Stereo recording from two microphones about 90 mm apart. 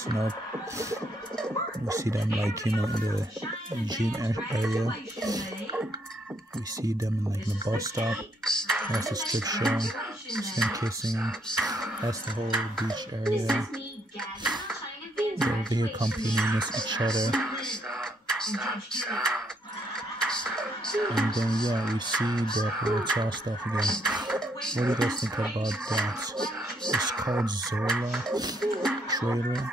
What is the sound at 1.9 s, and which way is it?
Speech, 35° right (ahead or behind).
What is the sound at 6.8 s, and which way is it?
Speech, 40° right (ahead or behind).